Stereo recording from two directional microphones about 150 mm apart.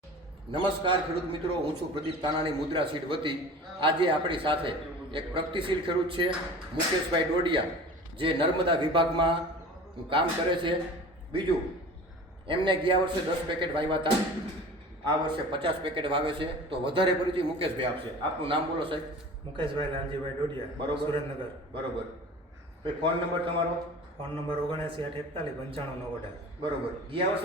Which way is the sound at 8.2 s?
35° right (ahead or behind).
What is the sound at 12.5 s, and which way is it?
A man's voice, 35° right (ahead or behind).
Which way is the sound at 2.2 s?
35° right (ahead or behind).